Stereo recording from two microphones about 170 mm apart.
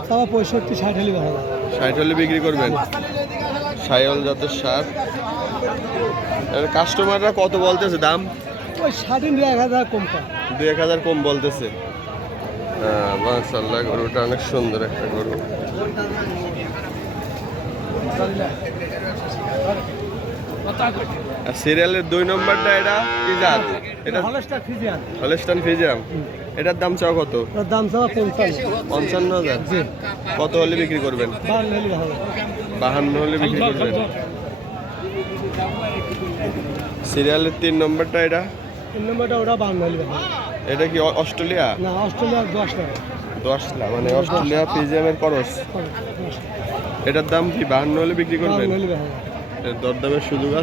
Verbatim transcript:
তাও পঁয়ষট্টি ষাট হলে ভালো, ষাট হলে বিক্রি করবেন। সাইওয়াল জাতের সার। কাস্টমাররা কত বলতেছে দাম? ওই ষাট দুই এক হাজার কম, দুই এক হাজার কম বলতেছে। হ্যাঁ মাশাআল্লাহ, গরুটা অনেক সুন্দর একটা গরু। সিরিয়ালের দুই নম্বরটা এটা কি জাত? এটা হলস্টাইন ফ্রিজিয়ান। Holstein Friesian. এটার দাম চাও কত? এর দাম চাও পঞ্চান্ন হাজার। জি। কত হলে বিক্রি করবেন? বাহান্ন হলে হবে। বাহান্ন হলে বিক্রি করবেন। সিরিয়ালের তিন নম্বরটা এটা? তিন নম্বরটা ওটা বাহান্ন হলে হবে। এটা কি অস্ট্রেলিয়া? না, অস্ট্রেলিয়ার দশ টাকা। দশ লাখ মানে অস্ট্রেলিয়া ফ্রিজিয়ামের খরচ। এটার দাম কি বাহান্ন হলে বিক্রি করবেন? দরদামের সুযোগ আছে?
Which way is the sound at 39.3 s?
30° right (ahead or behind).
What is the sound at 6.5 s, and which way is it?
Speech, centre (ahead or behind).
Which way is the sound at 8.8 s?
35° right (ahead or behind).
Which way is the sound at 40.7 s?
5° left (ahead or behind).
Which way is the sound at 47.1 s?
5° left (ahead or behind).